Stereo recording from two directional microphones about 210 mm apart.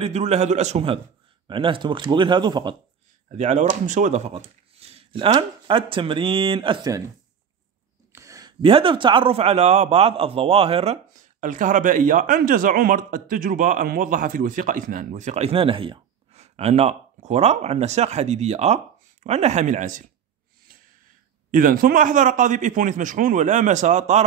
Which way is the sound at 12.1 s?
40° right (ahead or behind).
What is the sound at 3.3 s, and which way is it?
Speech, 35° right (ahead or behind).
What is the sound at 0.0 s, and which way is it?
A man's voice, 30° right (ahead or behind).